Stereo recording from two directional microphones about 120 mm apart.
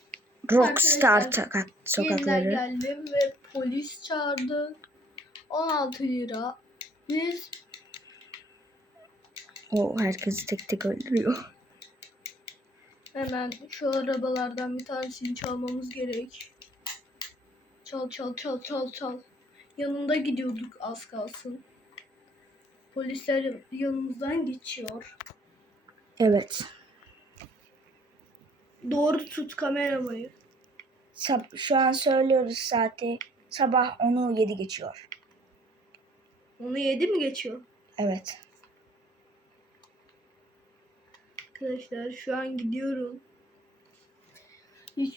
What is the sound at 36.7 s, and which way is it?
Speech, 5° left (ahead or behind).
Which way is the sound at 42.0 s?
5° left (ahead or behind).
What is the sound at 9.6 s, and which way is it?
A woman's voice, 30° right (ahead or behind).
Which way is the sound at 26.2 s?
35° right (ahead or behind).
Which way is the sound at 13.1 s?
35° left (ahead or behind).